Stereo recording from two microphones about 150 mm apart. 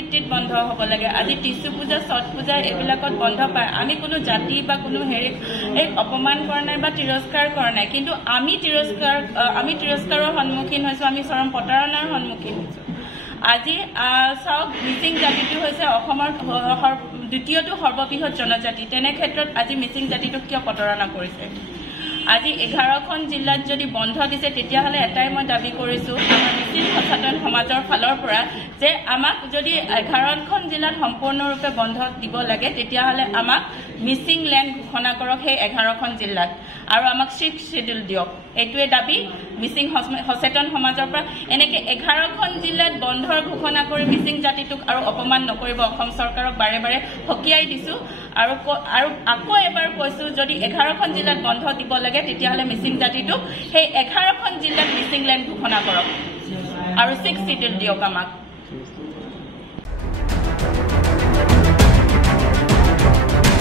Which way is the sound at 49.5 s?
15° left (ahead or behind).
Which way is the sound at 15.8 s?
15° left (ahead or behind).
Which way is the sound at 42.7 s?
15° left (ahead or behind).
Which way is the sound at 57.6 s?
15° left (ahead or behind).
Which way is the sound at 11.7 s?
5° left (ahead or behind).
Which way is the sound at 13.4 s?
15° left (ahead or behind).